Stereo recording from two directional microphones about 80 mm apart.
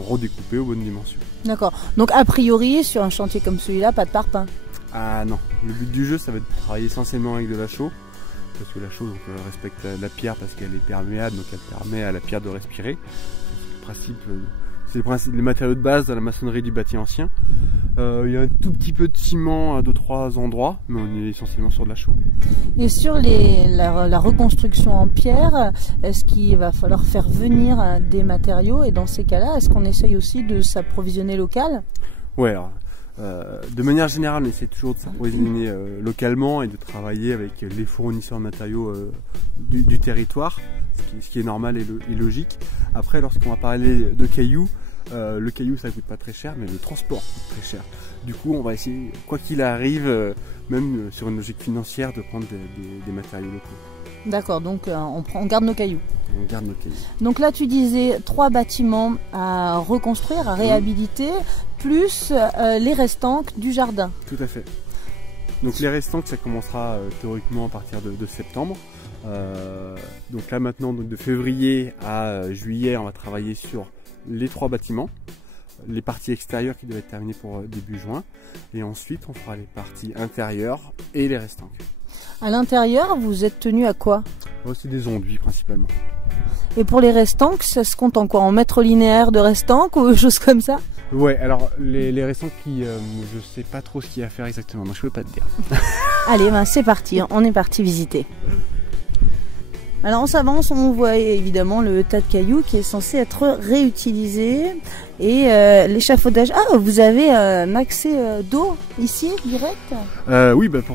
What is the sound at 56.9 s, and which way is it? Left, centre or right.
Speech, right.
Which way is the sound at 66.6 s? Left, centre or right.
Left.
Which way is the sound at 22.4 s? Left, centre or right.
Right.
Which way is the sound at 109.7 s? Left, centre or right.
Centre.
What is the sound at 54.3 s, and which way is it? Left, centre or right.
Speech, right.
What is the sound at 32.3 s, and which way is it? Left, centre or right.
Speech, left.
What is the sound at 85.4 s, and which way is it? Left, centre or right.
Speech, left.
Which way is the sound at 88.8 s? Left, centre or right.
Right.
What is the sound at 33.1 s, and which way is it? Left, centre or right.
Speech, left.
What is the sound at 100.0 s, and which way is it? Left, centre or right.
Speech, right.